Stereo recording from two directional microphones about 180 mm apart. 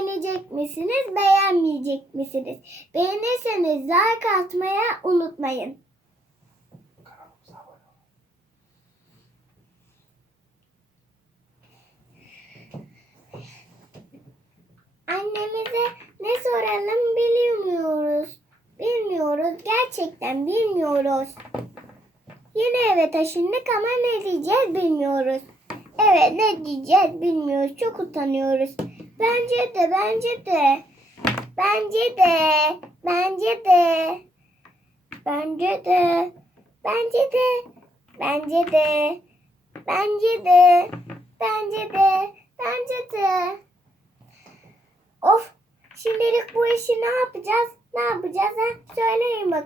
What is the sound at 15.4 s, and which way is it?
A child's voice, 15° right (ahead or behind).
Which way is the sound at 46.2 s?
15° right (ahead or behind).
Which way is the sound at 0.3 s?
10° right (ahead or behind).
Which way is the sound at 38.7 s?
5° right (ahead or behind).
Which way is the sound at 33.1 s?
15° right (ahead or behind).